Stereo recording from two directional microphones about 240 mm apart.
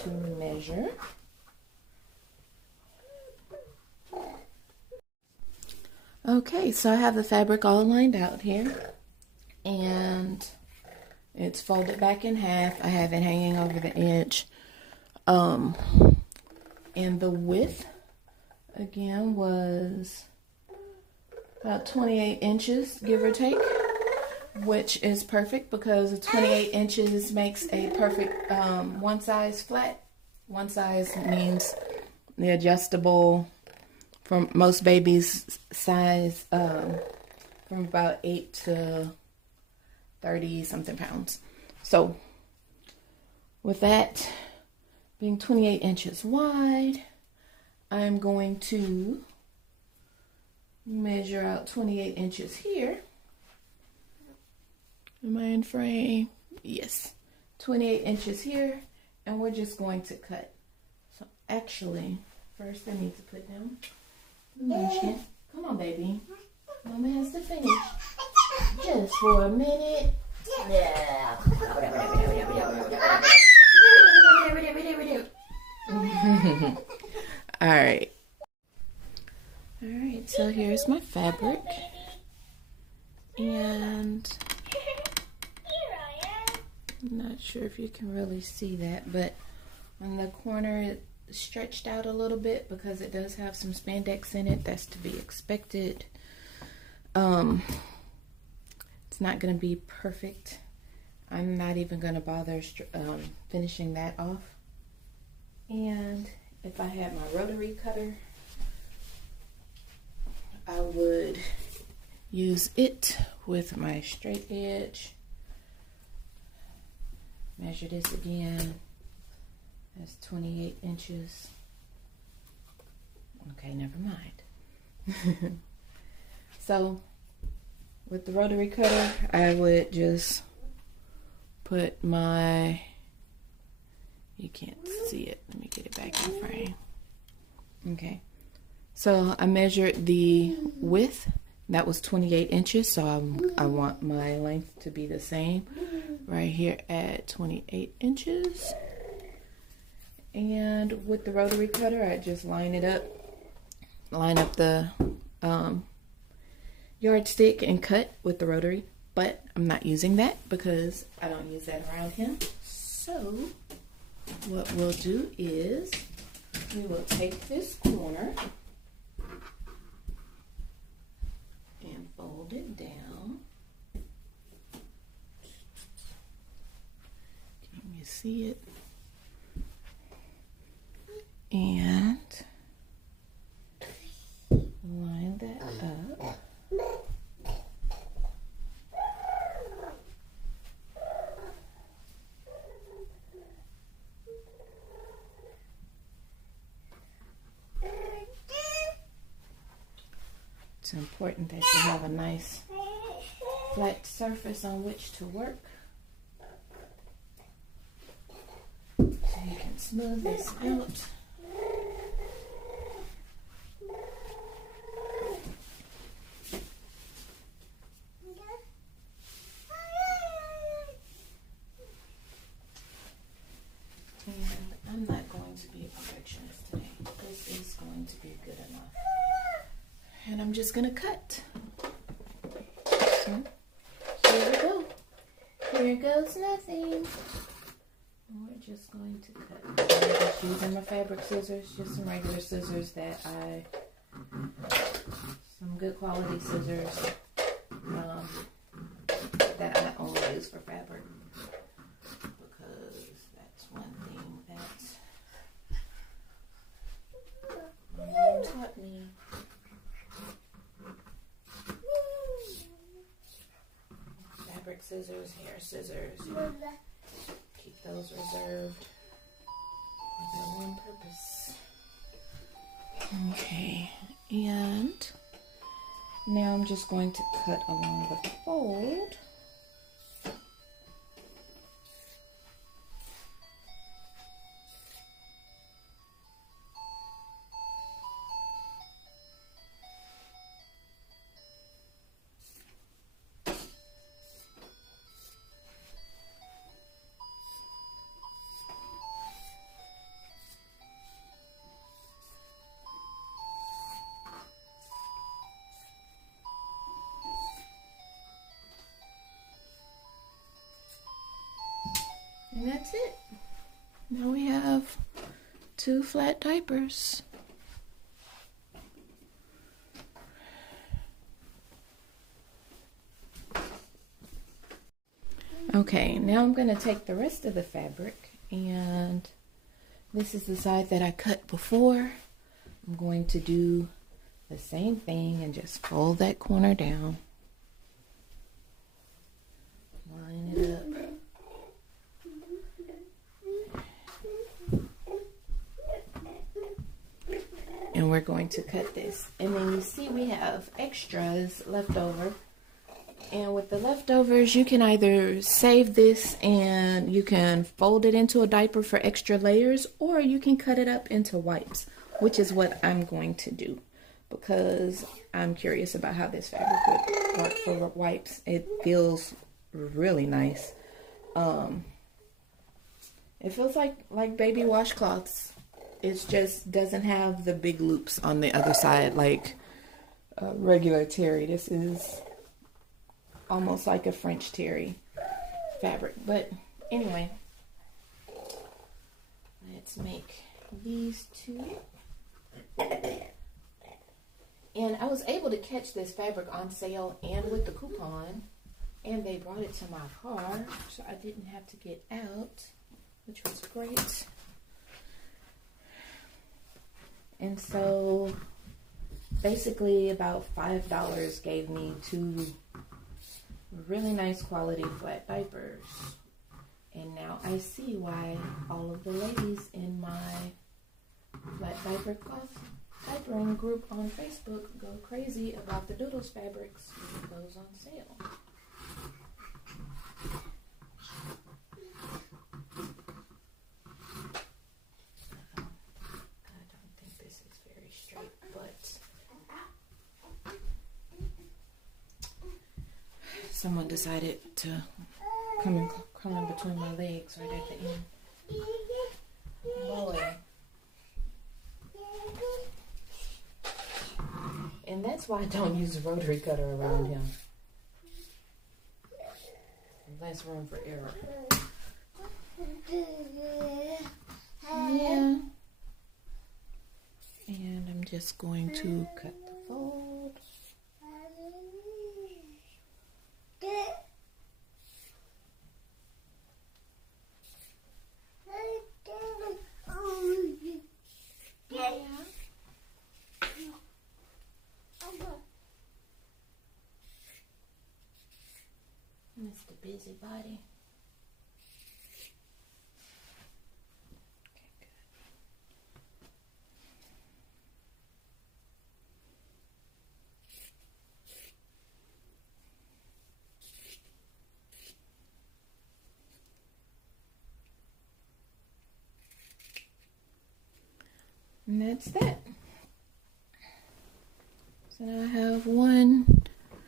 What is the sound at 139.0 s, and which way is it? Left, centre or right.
Speech, right.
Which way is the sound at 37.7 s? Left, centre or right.
Right.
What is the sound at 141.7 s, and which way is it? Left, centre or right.
Speech, right.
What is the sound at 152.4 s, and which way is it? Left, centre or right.
Speech, right.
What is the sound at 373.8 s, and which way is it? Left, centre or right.
Speech, right.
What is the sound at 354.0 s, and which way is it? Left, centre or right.
Speech, right.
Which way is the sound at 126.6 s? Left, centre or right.
Right.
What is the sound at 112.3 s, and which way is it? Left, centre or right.
Speech, right.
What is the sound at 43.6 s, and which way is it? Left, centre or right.
Speech, right.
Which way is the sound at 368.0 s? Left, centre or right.
Right.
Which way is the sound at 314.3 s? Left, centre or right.
Right.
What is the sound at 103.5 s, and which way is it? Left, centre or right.
Speech, right.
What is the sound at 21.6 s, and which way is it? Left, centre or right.
Speech, right.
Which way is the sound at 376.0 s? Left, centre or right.
Right.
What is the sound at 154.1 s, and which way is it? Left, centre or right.
Speech, right.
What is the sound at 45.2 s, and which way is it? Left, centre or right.
Speech, right.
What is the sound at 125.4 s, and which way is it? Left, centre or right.
Speech, right.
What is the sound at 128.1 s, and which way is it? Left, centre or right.
Speech, right.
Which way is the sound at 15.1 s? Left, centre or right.
Centre.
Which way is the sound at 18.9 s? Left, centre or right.
Right.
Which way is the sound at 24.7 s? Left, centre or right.
Right.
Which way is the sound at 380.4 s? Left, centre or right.
Right.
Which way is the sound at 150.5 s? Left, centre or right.
Right.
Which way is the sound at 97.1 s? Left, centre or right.
Right.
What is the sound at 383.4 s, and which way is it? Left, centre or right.
Speech, right.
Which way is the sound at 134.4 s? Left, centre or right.
Right.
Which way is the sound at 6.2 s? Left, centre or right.
Centre.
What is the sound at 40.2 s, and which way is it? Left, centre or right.
Speech, right.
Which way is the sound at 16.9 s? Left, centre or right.
Right.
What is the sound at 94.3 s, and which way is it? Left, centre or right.
Speech, right.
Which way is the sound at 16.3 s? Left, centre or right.
Right.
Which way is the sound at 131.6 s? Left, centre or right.
Right.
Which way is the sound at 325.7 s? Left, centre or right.
Right.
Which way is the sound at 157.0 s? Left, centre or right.
Right.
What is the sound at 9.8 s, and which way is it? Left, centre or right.
Speech, right.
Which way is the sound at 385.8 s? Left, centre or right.
Right.